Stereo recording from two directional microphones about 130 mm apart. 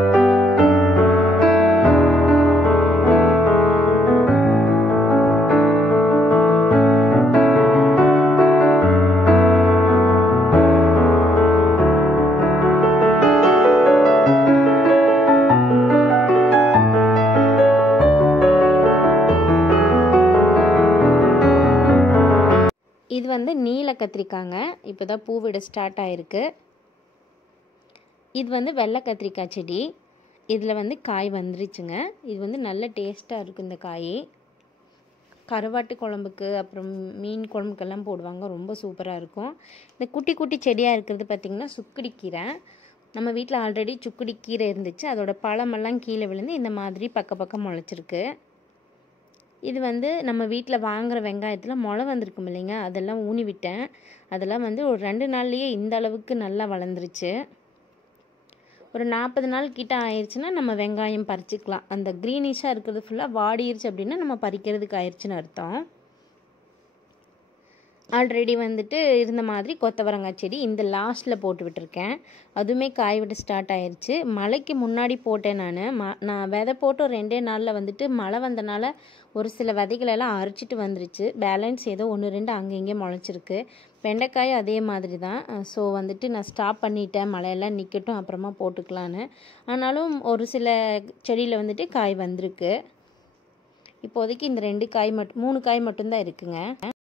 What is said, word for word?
இது வந்து நீல கத்திரிக்காங்க. இப்போ தான் பூவிட ஸ்டார்ட் ஆகிருக்கு. இது வந்து வெள்ளை கத்திரிக்காய் செடி. இதில் வந்து காய் வந்துருச்சுங்க. இது வந்து நல்ல டேஸ்ட்டாக இருக்குது. இந்த காய் கருவாட்டு குழம்புக்கு அப்புறம் மீன் குழம்புக்கெல்லாம் போடுவாங்க. ரொம்ப சூப்பராக இருக்கும். இந்த குட்டி குட்டி செடியாக இருக்கிறது பார்த்திங்கன்னா சுக்குடி கீரை. நம்ம வீட்டில் ஆல்ரெடி சுக்குடி கீரை இருந்துச்சு. அதோட பழமெல்லாம் கீழே விழுந்து இந்த மாதிரி பக்க பக்கம் முளைச்சிருக்கு. இது வந்து நம்ம வீட்டில் வாங்குகிற வெங்காயத்தில் முளை வந்திருக்கும் இல்லைங்க, அதெல்லாம் ஊனி விட்டேன். அதெல்லாம் வந்து ஒரு ரெண்டு நாள்லேயே இந்த அளவுக்கு நல்லா வளர்ந்துருச்சு. ஒரு நாற்பது நாள் கிட்ட ஆயிடுச்சுன்னா நம்ம வெங்காயம் பறிச்சிக்கலாம். அந்த க்ரீனிஷாக இருக்கிறது ஃபுல்லாக வாடிடுச்சு அப்படின்னா நம்ம பறிக்கிறதுக்கு ஆயிடுச்சுன்னு அர்த்தம். ஆல்ரெடி வந்துட்டு இருந்த மாதிரி கொத்தவரங்காய் செடி இந்த லாஸ்ட்டில் போட்டு விட்டுருக்கேன். அதுவுமே காய் விட ஸ்டார்ட் ஆயிடுச்சு. மழைக்கு முன்னாடி போட்டேன் நான். ம நான் விதை போட்டு ஒரு ரெண்டே நாளில் வந்துட்டு மழை வந்தனால ஒரு சில விதைகளெல்லாம் அரைச்சிட்டு வந்துருச்சு. பேலன்ஸ் ஏதோ ஒன்று ரெண்டு அங்கே இங்கே முளைச்சிருக்கு. வெண்டைக்காயும் அதே மாதிரி தான். ஸோ வந்துட்டு நான் ஸ்டாப் பண்ணிட்டேன். மழையெல்லாம் நிற்கட்டும் அப்புறமா போட்டுக்கலான்னு. ஆனாலும் ஒரு சில செடியில் வந்துட்டு காய் வந்திருக்கு. இப்போதைக்கு இந்த ரெண்டு காய் மட்டும் மூணு காய் மட்டும்தான் இருக்குங்க.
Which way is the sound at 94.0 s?
45° left (ahead or behind).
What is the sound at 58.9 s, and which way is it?
A woman's voice, 50° left (ahead or behind).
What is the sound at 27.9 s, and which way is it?
A woman's voice, 45° left (ahead or behind).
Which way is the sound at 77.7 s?
45° left (ahead or behind).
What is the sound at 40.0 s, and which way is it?
A woman's voice, 65° left (ahead or behind).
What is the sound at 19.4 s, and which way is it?
Music, centre (ahead or behind).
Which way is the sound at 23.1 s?
40° left (ahead or behind).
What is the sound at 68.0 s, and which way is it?
A woman's voice, 50° left (ahead or behind).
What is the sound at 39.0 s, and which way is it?
A woman's voice, 50° left (ahead or behind).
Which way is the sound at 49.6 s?
50° left (ahead or behind).